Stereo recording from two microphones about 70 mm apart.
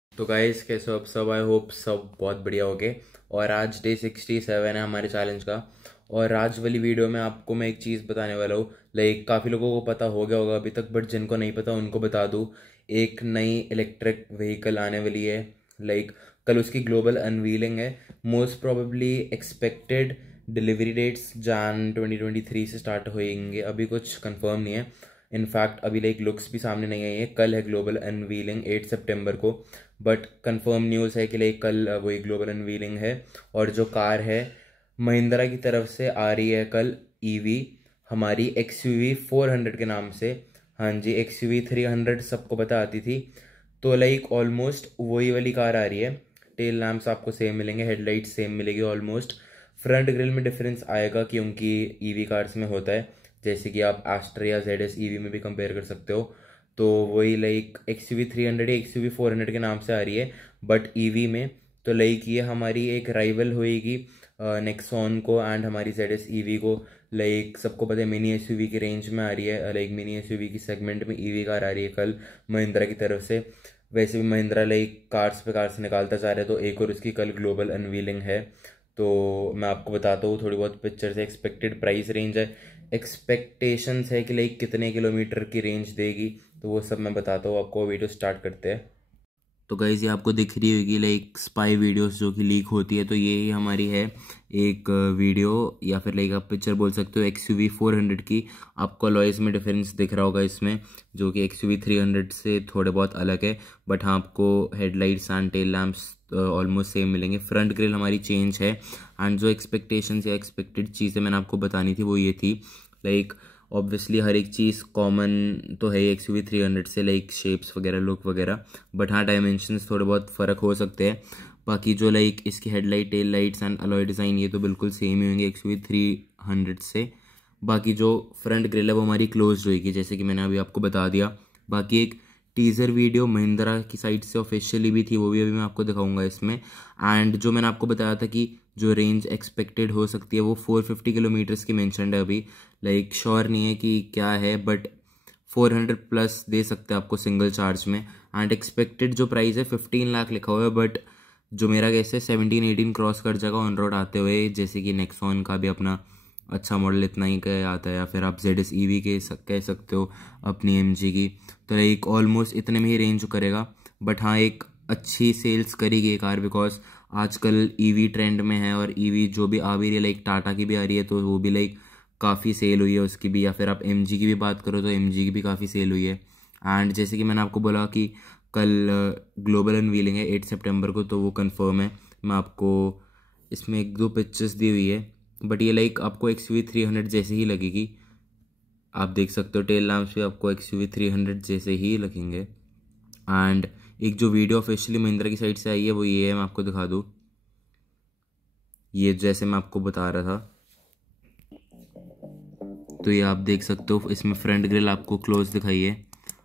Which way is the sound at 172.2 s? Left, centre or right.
Left.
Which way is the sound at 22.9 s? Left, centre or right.
Centre.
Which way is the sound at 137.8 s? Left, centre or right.
Left.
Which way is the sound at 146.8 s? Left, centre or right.
Left.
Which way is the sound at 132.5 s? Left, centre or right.
Left.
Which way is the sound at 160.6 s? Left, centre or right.
Left.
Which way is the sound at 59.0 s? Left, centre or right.
Centre.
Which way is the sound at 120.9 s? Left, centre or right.
Left.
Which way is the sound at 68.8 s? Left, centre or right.
Left.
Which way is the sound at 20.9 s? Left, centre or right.
Left.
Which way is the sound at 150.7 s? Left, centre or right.
Left.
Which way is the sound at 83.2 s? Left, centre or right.
Left.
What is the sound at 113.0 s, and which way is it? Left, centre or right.
Speech, left.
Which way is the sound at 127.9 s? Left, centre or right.
Left.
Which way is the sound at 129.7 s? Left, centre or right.
Left.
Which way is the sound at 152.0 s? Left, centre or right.
Left.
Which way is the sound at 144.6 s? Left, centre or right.
Left.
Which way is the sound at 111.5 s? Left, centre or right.
Left.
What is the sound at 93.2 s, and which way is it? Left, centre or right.
Speech, left.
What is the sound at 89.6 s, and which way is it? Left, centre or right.
Speech, left.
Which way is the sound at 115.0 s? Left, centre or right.
Left.